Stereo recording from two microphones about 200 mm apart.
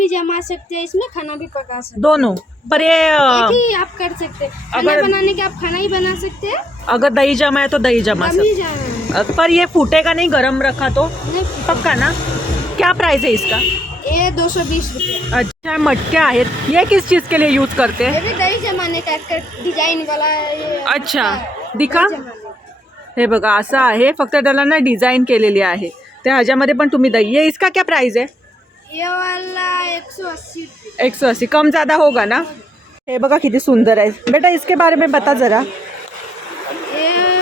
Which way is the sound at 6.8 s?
Centre (ahead or behind).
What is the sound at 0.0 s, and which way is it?
Speech, 40° left (ahead or behind).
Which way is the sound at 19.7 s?
40° left (ahead or behind).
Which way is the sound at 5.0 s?
45° left (ahead or behind).